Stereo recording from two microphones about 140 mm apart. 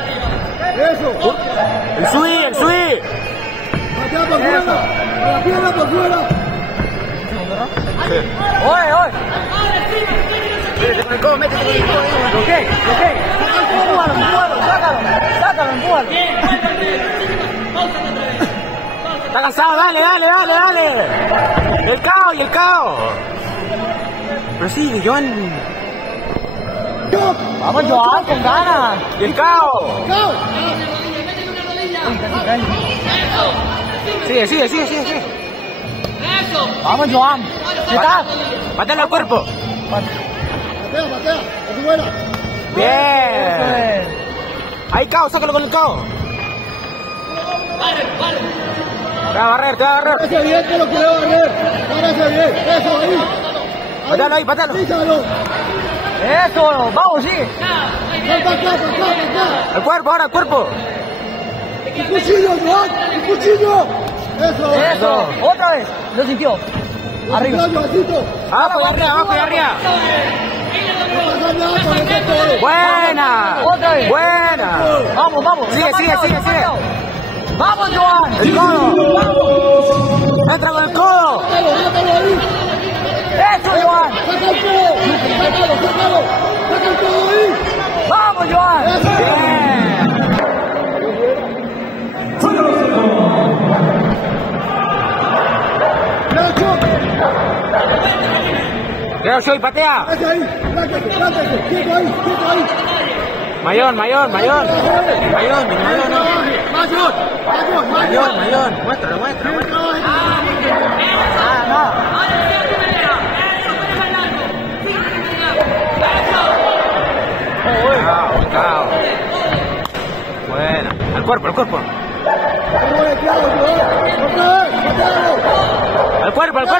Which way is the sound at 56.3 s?
10° left (ahead or behind).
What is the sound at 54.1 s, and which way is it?
Speech, 25° left (ahead or behind).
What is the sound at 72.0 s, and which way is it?
Speech, centre (ahead or behind).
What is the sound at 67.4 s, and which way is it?
Speech, centre (ahead or behind).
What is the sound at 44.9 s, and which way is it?
Speech, 20° left (ahead or behind).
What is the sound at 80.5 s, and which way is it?
Speech, 25° left (ahead or behind).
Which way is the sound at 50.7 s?
Centre (ahead or behind).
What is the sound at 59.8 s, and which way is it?
Speech, 20° left (ahead or behind).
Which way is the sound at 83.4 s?
10° left (ahead or behind).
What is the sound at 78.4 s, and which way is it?
Speech, 15° left (ahead or behind).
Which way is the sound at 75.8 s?
20° left (ahead or behind).